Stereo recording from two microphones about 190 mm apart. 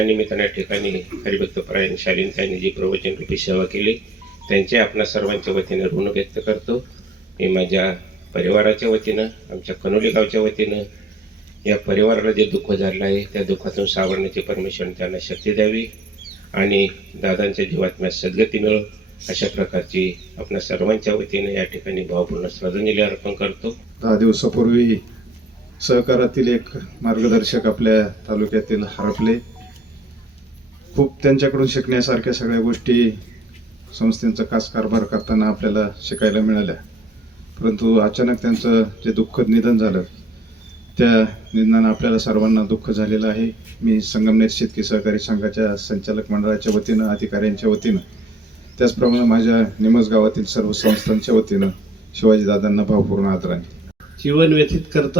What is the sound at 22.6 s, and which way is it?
A man's voice, 50° right (ahead or behind).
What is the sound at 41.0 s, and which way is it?
Speech, 60° right (ahead or behind).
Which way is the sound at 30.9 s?
60° right (ahead or behind).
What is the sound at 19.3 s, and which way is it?
A man's voice, 55° right (ahead or behind).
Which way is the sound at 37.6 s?
60° right (ahead or behind).